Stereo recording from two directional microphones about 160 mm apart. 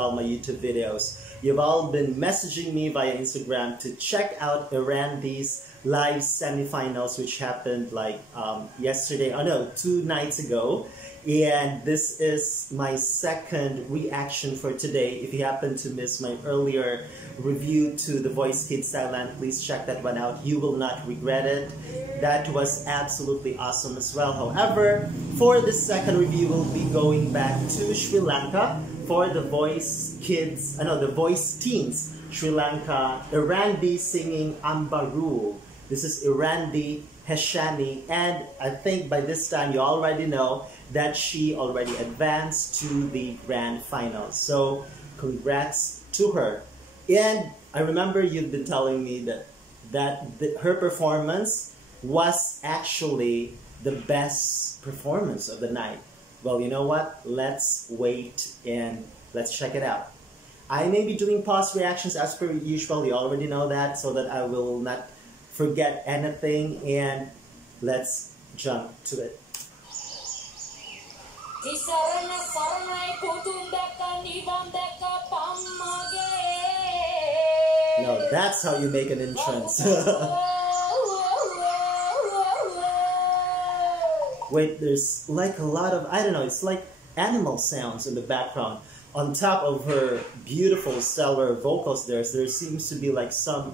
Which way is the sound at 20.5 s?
10° right (ahead or behind).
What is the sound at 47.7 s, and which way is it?
Speech, 10° right (ahead or behind).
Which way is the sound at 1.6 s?
10° right (ahead or behind).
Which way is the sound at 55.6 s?
10° right (ahead or behind).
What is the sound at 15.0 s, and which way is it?
Speech, 10° right (ahead or behind).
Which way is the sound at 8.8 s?
10° right (ahead or behind).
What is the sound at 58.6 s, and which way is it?
Speech, 10° right (ahead or behind).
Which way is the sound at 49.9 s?
10° right (ahead or behind).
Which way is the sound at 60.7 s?
10° right (ahead or behind).